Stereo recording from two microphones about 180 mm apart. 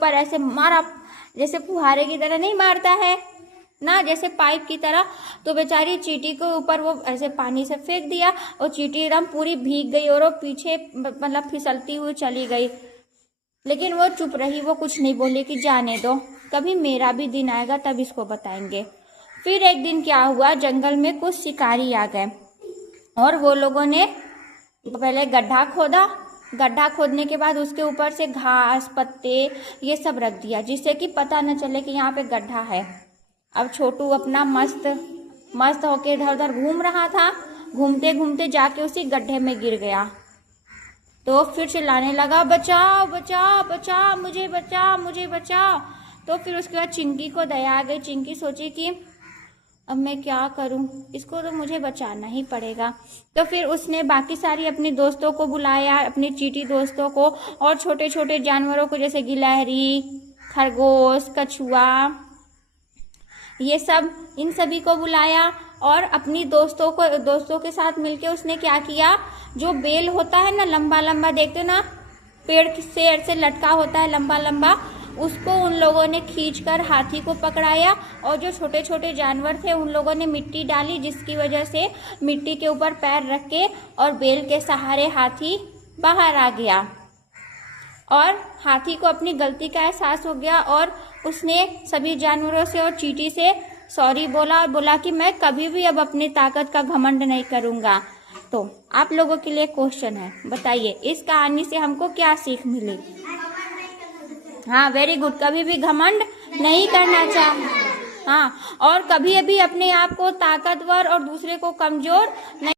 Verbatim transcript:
ऊपर ऐसे मारा, जैसे फुहारे की तरह नहीं मारता है ना, जैसे पाइप की तरह। तो बेचारी चींटी को ऊपर वो ऐसे पानी से फेंक दिया और चींटी एकदम पूरी भीग गई और वो पीछे मतलब फिसलती हुई चली गई। लेकिन वो चुप रही, वो कुछ नहीं बोली कि जाने दो, कभी मेरा भी दिन आएगा तब इसको बताएंगे। फिर एक दिन क्या हुआ, जंगल में कुछ शिकारी आ गए और वो लोगों ने पहले गड्ढा खोदा। गड्ढा खोदने के बाद उसके ऊपर से घास पत्ते ये सब रख दिया, जिससे कि पता न चले कि यहाँ पे गड्ढा है। अब छोटू अपना मस्त मस्त होके इधर उधर घूम रहा था, घूमते घूमते जाके उसी गड्ढे में गिर गया। तो फिर चिल्लाने लगा, बचाओ बचाओ बचाओ, मुझे बचाओ मुझे बचाओ। तो फिर उसके बाद चिंकी को दया आ गई। चिंकी सोची कि अब मैं क्या करूं, इसको तो मुझे बचाना ही पड़ेगा। तो फिर उसने बाकी सारी अपने दोस्तों को बुलाया, अपनी चींटी दोस्तों को, और छोटे छोटे जानवरों को जैसे गिलहरी, खरगोश, कछुआ, ये सब, इन सभी को बुलाया। और अपनी दोस्तों को दोस्तों के साथ मिलके उसने क्या किया, जो बेल होता है ना लंबा लंबा, देखते ना पेड़ से ऐसे लटका होता है लंबा लंबा, उसको उन लोगों ने खींचकर हाथी को पकड़ाया। और जो छोटे छोटे जानवर थे उन लोगों ने मिट्टी डाली, जिसकी वजह से मिट्टी के ऊपर पैर रख के और बेल के सहारे हाथी बाहर आ गया। और हाथी को अपनी गलती का एहसास हो गया और उसने सभी जानवरों से और चींटी से सॉरी बोला और बोला कि मैं कभी भी अब अपनी ताकत का घमंड नहीं करूँगा। तो आप लोगों के लिए क्वेश्चन है, बताइए इस कहानी से हमको क्या सीख मिली? हाँ, वेरी गुड, कभी भी घमंड नहीं करना चाहिए। हाँ, और कभी भी अपने आप को ताकतवर और दूसरे को कमजोर नहीं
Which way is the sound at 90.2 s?
30° right (ahead or behind).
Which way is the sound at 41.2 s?
30° right (ahead or behind).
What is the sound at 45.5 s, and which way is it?
A woman's voice, 30° right (ahead or behind).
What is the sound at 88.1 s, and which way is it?
A woman's voice, 30° right (ahead or behind).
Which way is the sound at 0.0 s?
30° right (ahead or behind).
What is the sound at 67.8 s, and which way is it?
A woman's voice, 30° right (ahead or behind).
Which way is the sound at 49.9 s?
30° right (ahead or behind).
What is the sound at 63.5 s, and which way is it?
A woman's voice, 30° right (ahead or behind).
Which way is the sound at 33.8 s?
35° right (ahead or behind).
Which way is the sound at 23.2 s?
30° right (ahead or behind).